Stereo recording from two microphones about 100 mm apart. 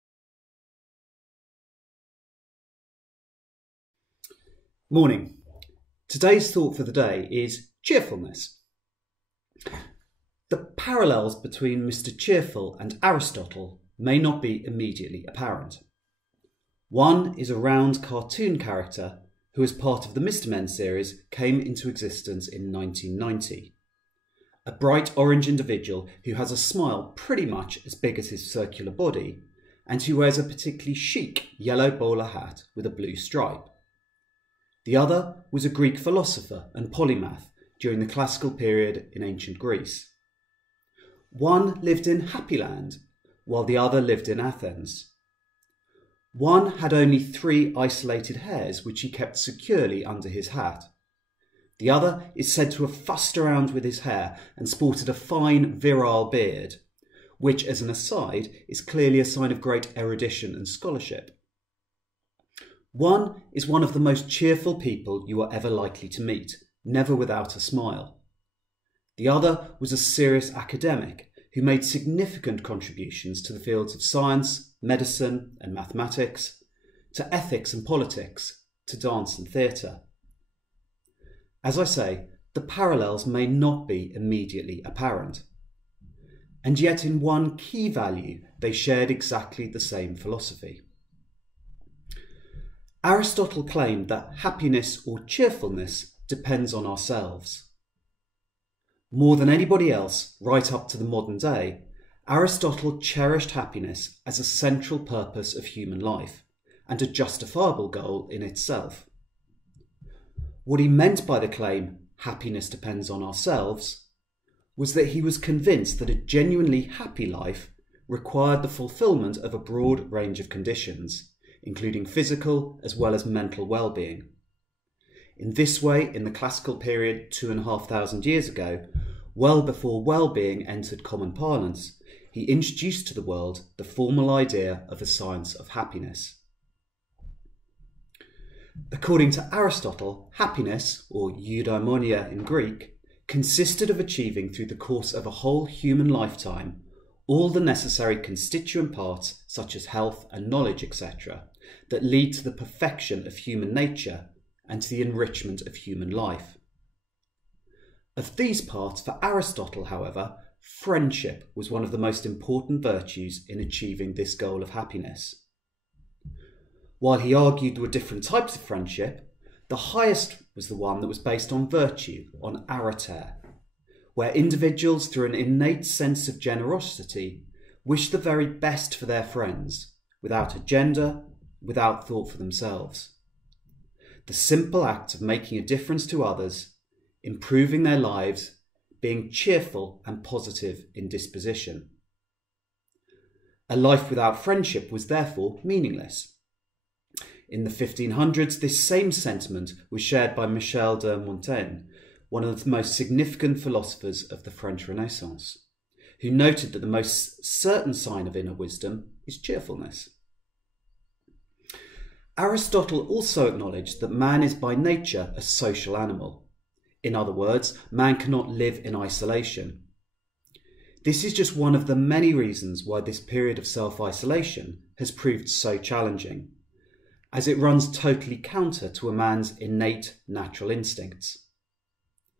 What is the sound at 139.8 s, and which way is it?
Speech, 15° right (ahead or behind).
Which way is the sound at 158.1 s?
15° right (ahead or behind).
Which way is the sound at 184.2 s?
15° right (ahead or behind).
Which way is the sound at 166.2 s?
Centre (ahead or behind).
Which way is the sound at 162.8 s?
15° right (ahead or behind).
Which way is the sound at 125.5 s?
15° right (ahead or behind).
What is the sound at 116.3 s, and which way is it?
Speech, 15° right (ahead or behind).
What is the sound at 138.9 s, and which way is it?
Speech, 15° right (ahead or behind).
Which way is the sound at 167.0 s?
20° right (ahead or behind).